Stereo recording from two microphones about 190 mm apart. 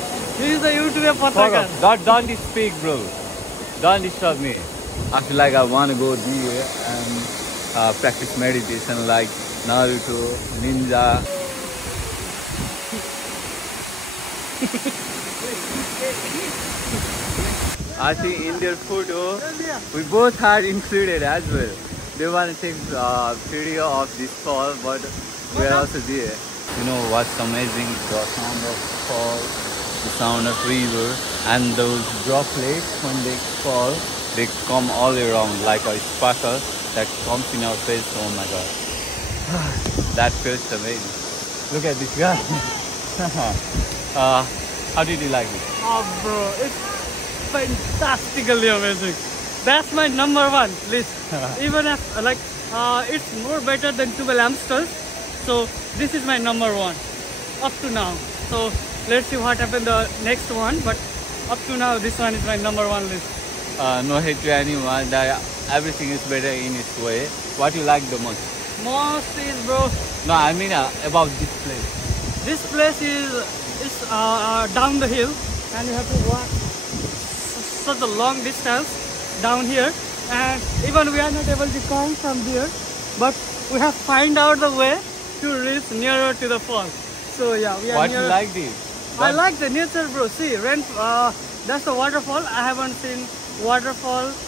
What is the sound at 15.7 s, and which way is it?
Waterfall, centre (ahead or behind).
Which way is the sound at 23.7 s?
10° right (ahead or behind).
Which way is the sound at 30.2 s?
5° left (ahead or behind).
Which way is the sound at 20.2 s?
15° right (ahead or behind).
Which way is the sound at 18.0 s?
15° right (ahead or behind).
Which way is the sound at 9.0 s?
15° left (ahead or behind).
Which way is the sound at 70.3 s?
Centre (ahead or behind).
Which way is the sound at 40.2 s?
5° left (ahead or behind).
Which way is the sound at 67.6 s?
5° left (ahead or behind).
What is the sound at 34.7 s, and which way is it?
Speech, 5° left (ahead or behind).